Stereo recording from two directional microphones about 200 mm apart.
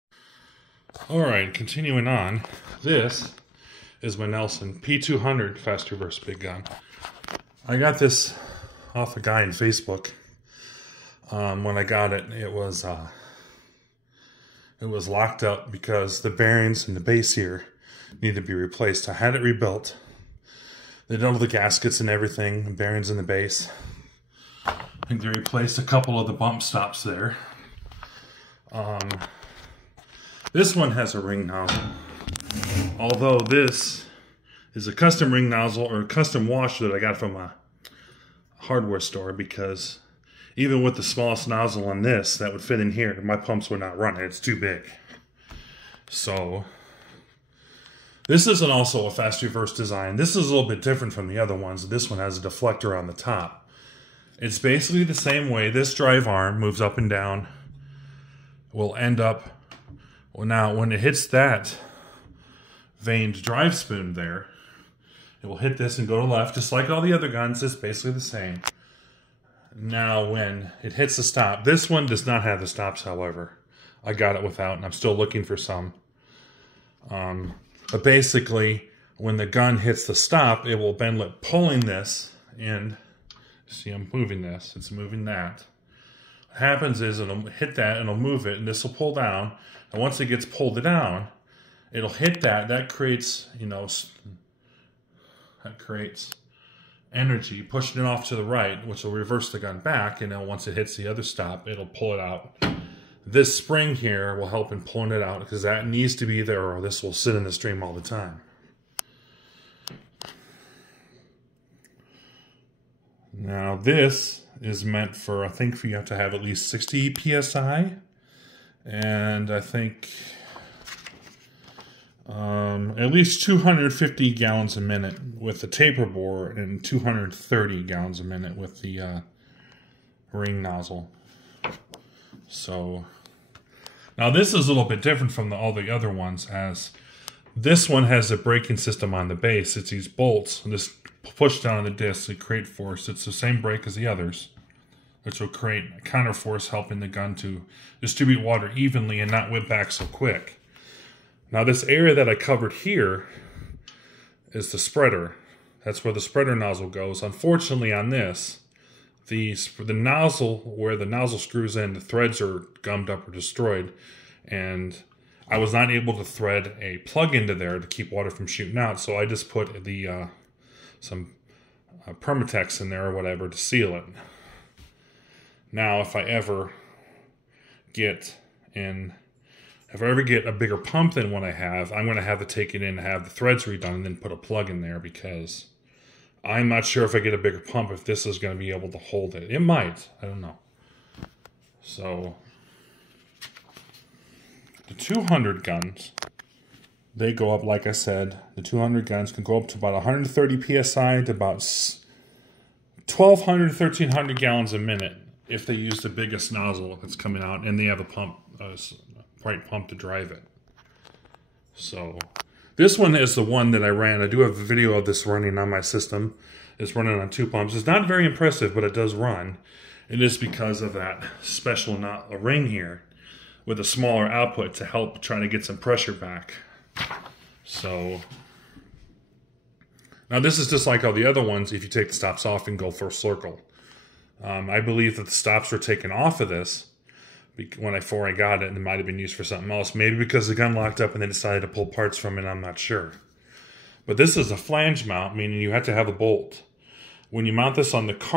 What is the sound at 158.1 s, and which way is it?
Speech, 5° right (ahead or behind).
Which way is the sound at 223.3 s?
10° right (ahead or behind).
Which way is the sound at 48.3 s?
25° right (ahead or behind).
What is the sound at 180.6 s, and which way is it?
Speech, 5° right (ahead or behind).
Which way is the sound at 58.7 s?
Centre (ahead or behind).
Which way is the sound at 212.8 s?
25° right (ahead or behind).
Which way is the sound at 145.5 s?
Centre (ahead or behind).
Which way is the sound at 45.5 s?
25° right (ahead or behind).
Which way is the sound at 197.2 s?
30° right (ahead or behind).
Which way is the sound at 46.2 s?
10° right (ahead or behind).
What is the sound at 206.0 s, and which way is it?
Speech, 35° right (ahead or behind).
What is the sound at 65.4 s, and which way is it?
Speech, 15° right (ahead or behind).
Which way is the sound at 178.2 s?
5° right (ahead or behind).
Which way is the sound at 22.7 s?
20° right (ahead or behind).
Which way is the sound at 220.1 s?
25° right (ahead or behind).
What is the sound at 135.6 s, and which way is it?
Speech, centre (ahead or behind).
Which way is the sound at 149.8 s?
10° right (ahead or behind).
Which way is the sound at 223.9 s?
5° right (ahead or behind).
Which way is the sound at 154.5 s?
5° right (ahead or behind).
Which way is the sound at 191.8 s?
10° right (ahead or behind).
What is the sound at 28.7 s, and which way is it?
Speech, 10° right (ahead or behind).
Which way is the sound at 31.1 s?
20° right (ahead or behind).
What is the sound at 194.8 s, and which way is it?
Speech, 5° right (ahead or behind).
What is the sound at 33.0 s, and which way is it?
Speech, 10° right (ahead or behind).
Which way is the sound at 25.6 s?
10° left (ahead or behind).